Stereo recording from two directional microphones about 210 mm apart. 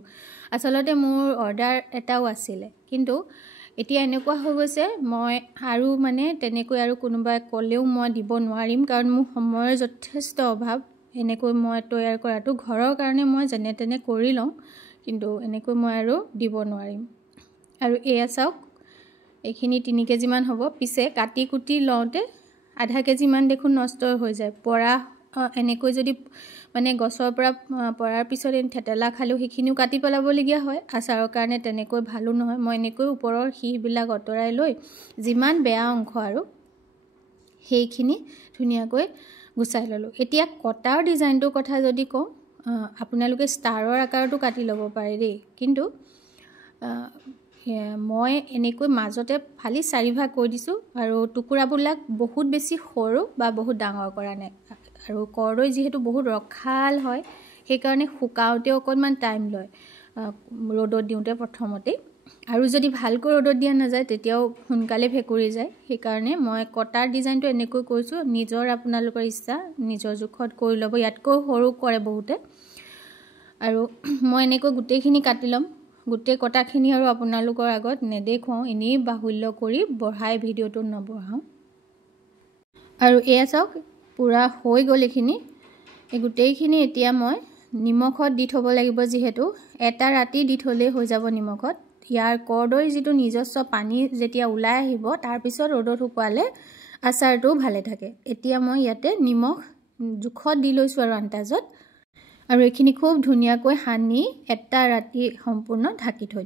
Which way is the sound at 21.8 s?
10° right (ahead or behind).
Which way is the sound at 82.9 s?
20° right (ahead or behind).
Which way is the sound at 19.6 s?
15° right (ahead or behind).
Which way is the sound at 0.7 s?
10° right (ahead or behind).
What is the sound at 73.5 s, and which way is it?
Speech, 15° right (ahead or behind).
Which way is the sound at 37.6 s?
15° right (ahead or behind).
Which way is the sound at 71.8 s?
10° right (ahead or behind).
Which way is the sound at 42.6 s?
15° right (ahead or behind).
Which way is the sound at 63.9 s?
10° right (ahead or behind).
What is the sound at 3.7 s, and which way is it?
A woman's voice, 15° right (ahead or behind).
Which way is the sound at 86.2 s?
15° right (ahead or behind).